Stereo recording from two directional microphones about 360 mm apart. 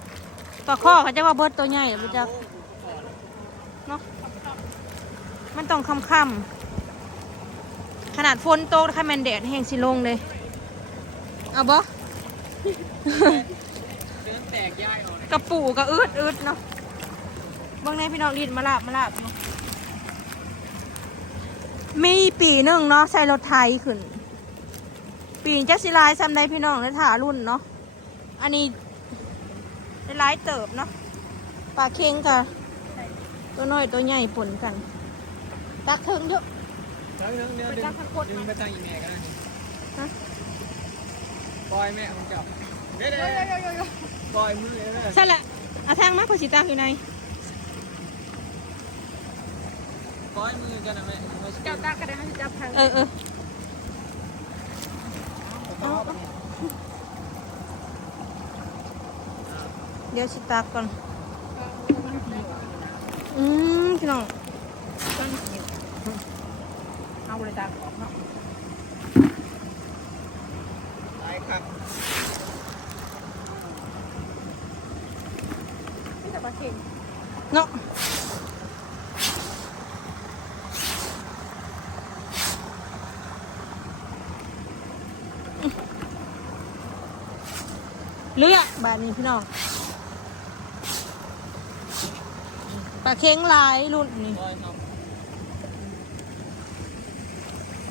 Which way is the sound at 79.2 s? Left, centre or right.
Centre.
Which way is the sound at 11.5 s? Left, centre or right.
Centre.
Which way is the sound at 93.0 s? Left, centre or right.
Centre.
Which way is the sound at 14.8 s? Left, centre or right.
Right.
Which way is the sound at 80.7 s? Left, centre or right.
Centre.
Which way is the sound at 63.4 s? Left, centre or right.
Centre.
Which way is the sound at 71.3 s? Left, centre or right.
Right.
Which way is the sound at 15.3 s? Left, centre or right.
Centre.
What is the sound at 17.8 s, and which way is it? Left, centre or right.
Speech, centre.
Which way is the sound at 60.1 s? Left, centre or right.
Centre.